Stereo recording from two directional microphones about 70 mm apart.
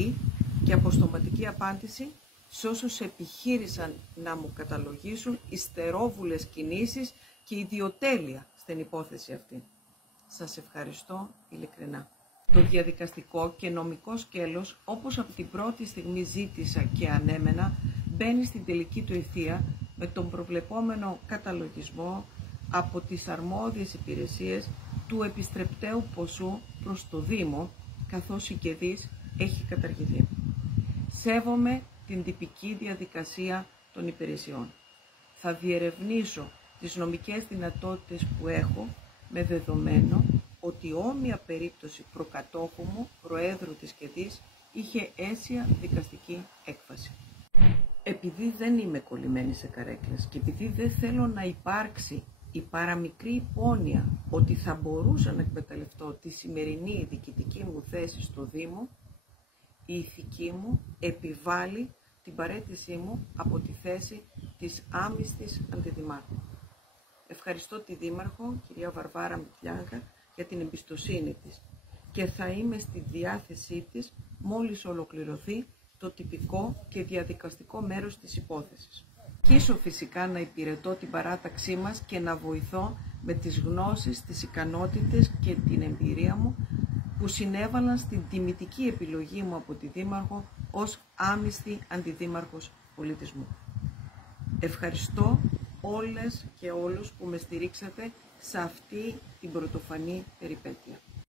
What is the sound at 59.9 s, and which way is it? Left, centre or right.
Speech, right.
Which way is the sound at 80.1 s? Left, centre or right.
Centre.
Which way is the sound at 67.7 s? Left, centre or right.
Centre.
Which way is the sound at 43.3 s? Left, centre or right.
Centre.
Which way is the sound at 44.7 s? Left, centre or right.
Right.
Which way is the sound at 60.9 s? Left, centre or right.
Right.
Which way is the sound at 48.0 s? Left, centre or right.
Right.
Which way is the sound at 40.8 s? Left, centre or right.
Centre.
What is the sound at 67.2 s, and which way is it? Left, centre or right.
Speech, right.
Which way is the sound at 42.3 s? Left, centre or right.
Centre.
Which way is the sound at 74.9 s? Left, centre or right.
Centre.